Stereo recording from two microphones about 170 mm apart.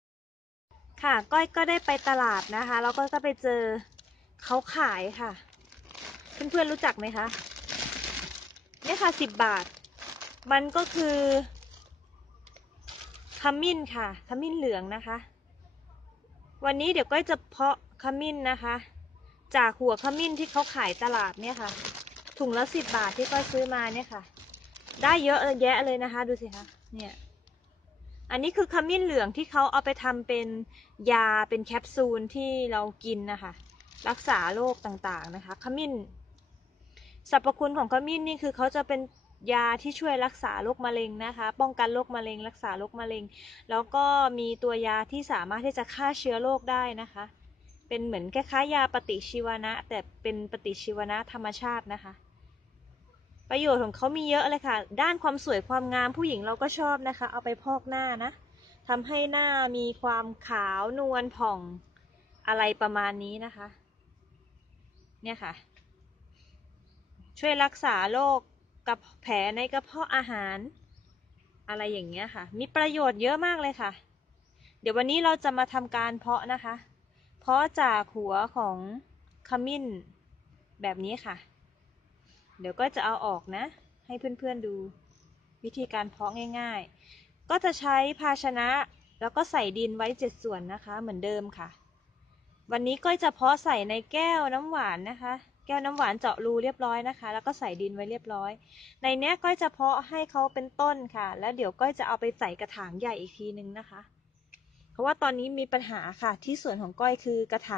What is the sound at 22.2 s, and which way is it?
A woman's voice, 5° left (ahead or behind).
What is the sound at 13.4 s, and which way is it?
A woman's voice, 5° left (ahead or behind).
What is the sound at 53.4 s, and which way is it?
A woman's voice, centre (ahead or behind).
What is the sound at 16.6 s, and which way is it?
A woman's voice, centre (ahead or behind).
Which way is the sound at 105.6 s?
20° left (ahead or behind).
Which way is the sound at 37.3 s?
Centre (ahead or behind).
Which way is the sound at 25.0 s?
Centre (ahead or behind).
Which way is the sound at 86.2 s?
Centre (ahead or behind).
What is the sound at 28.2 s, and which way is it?
A woman's voice, centre (ahead or behind).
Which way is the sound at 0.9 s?
5° left (ahead or behind).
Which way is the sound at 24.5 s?
15° right (ahead or behind).